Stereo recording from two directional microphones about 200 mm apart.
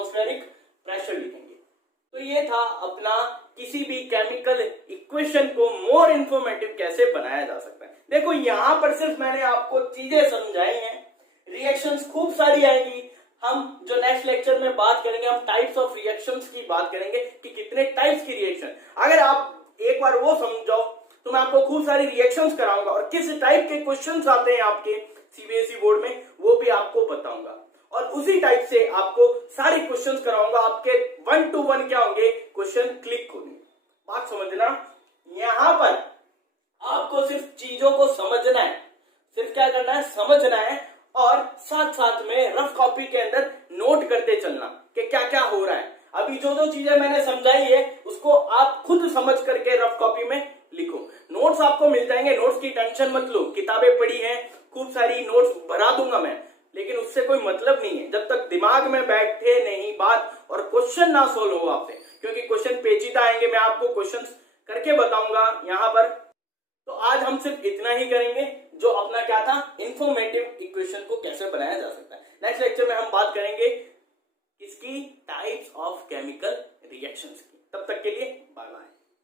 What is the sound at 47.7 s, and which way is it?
Speech, 25° right (ahead or behind).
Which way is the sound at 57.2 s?
10° right (ahead or behind).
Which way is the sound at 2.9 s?
20° right (ahead or behind).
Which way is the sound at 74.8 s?
10° right (ahead or behind).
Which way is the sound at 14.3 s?
25° right (ahead or behind).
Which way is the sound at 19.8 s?
15° right (ahead or behind).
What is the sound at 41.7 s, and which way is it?
A woman's voice, 25° right (ahead or behind).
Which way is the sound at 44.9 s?
10° right (ahead or behind).